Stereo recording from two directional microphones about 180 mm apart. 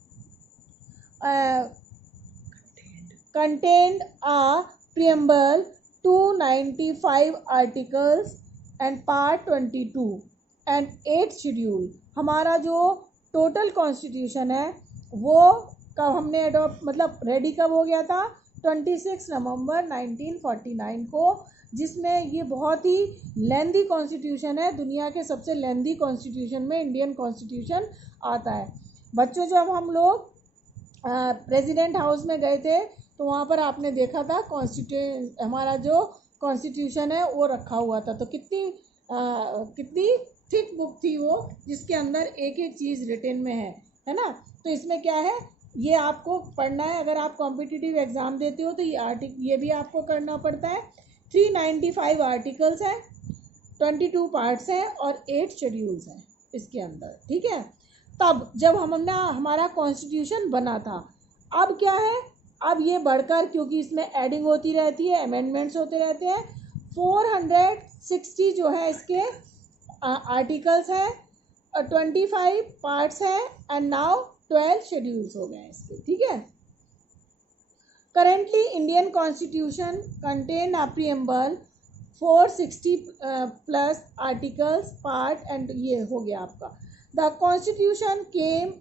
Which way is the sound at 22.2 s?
15° right (ahead or behind).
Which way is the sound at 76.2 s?
25° right (ahead or behind).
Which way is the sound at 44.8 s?
35° right (ahead or behind).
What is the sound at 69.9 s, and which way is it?
A woman's voice, 25° right (ahead or behind).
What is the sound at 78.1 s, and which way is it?
A woman's voice, 20° right (ahead or behind).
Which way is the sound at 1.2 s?
20° right (ahead or behind).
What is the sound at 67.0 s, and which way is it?
A woman's voice, 20° right (ahead or behind).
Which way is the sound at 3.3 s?
20° right (ahead or behind).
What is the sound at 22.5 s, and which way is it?
A woman's voice, 15° right (ahead or behind).